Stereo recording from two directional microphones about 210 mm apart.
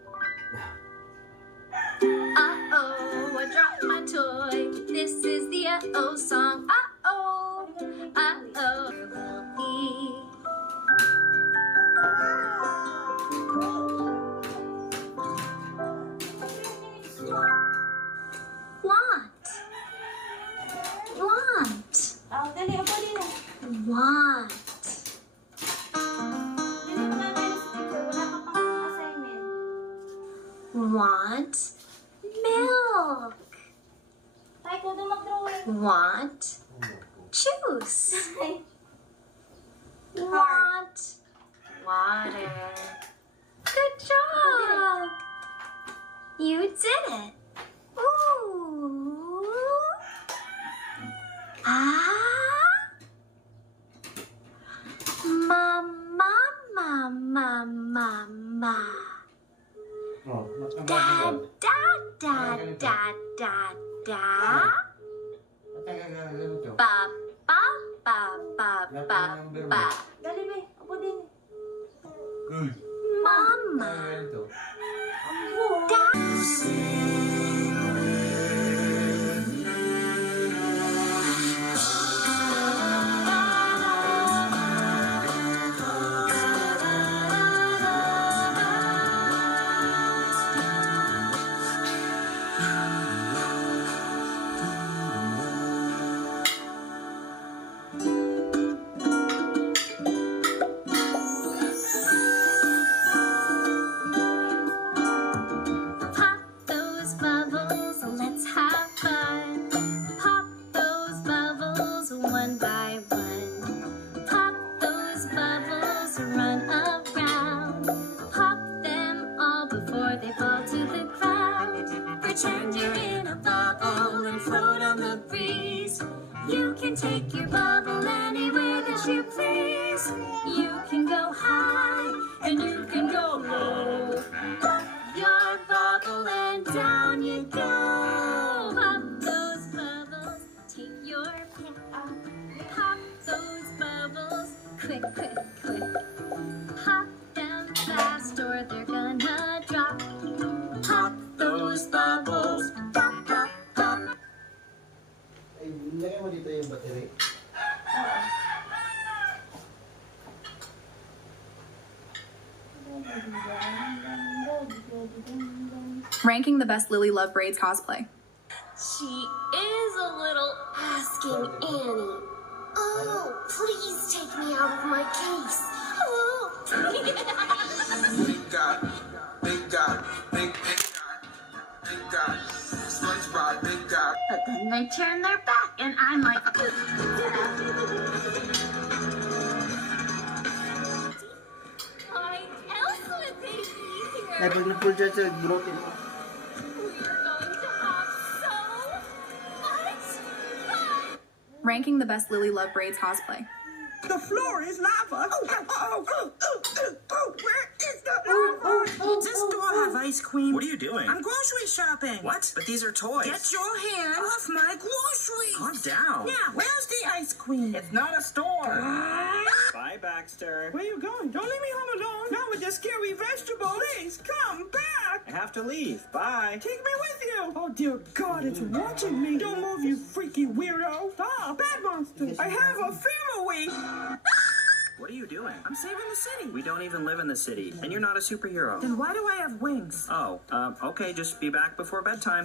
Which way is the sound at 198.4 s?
30° left (ahead or behind).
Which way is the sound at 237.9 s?
30° left (ahead or behind).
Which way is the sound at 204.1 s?
30° left (ahead or behind).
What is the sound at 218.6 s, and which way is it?
Dog, 35° left (ahead or behind).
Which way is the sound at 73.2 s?
25° left (ahead or behind).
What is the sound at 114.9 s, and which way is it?
Music, 30° left (ahead or behind).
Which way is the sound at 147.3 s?
30° left (ahead or behind).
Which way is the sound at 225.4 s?
30° left (ahead or behind).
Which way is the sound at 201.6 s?
30° left (ahead or behind).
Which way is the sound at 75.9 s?
30° left (ahead or behind).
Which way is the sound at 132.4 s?
30° left (ahead or behind).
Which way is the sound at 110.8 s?
30° left (ahead or behind).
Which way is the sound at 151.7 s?
30° left (ahead or behind).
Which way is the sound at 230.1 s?
35° left (ahead or behind).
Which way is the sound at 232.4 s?
30° left (ahead or behind).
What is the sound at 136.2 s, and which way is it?
Music, 30° left (ahead or behind).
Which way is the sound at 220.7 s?
30° left (ahead or behind).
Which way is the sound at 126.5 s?
30° left (ahead or behind).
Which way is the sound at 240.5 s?
30° left (ahead or behind).